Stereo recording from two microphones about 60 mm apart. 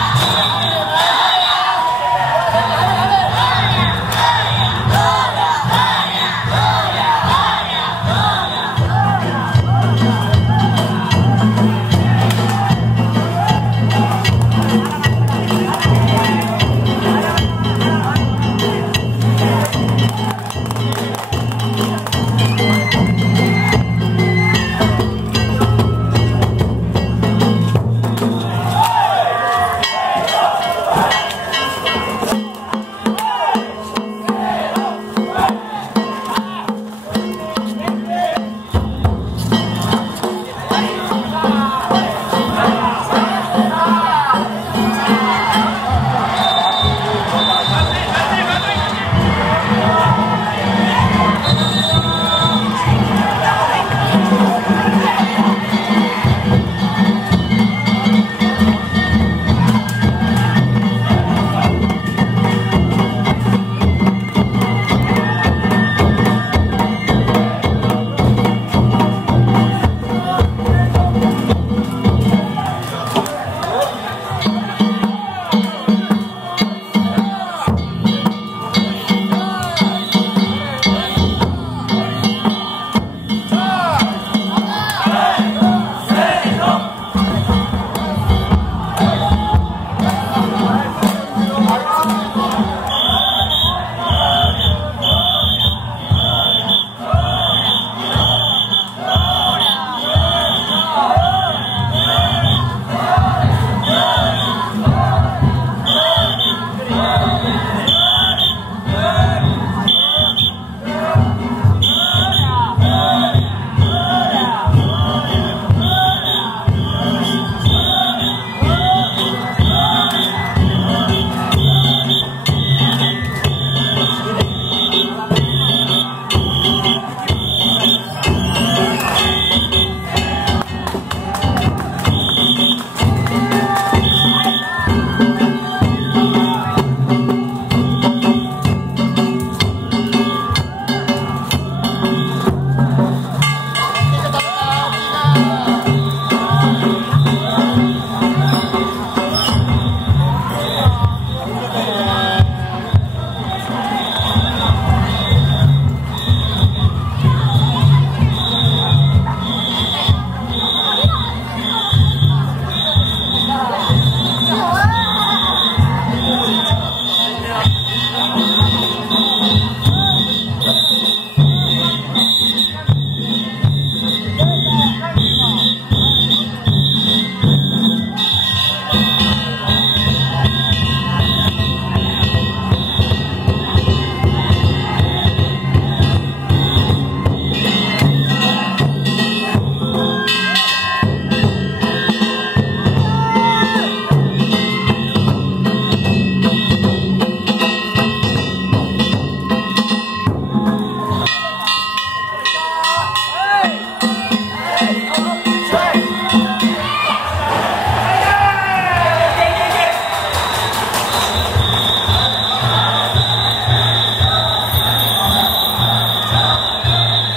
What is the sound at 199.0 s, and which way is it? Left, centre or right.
Music, centre.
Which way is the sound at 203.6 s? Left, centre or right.
Right.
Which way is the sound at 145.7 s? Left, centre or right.
Right.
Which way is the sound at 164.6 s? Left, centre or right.
Right.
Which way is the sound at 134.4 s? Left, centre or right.
Left.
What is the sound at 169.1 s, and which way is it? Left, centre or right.
Music, left.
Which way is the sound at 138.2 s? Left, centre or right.
Centre.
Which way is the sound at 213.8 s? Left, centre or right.
Centre.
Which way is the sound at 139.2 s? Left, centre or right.
Centre.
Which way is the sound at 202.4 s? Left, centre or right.
Right.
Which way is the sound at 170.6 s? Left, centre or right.
Right.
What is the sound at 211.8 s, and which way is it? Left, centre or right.
Music, centre.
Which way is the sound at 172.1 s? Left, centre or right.
Right.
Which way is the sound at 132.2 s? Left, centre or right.
Right.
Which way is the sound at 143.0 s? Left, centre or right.
Right.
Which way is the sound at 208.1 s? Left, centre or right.
Centre.